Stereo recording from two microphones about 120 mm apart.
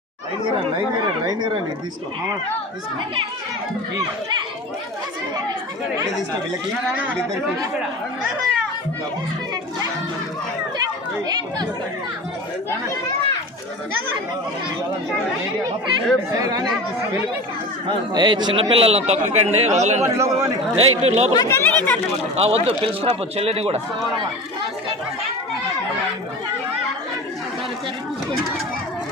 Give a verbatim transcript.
ఏ చిన్నపిల్లలను తొక్కకండి, వదలండి. ఇటు లోపల వద్దు, పిలుచుకురాపో చెల్లిని కూడా.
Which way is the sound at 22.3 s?
55° right (ahead or behind).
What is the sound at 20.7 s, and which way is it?
Speech, 55° right (ahead or behind).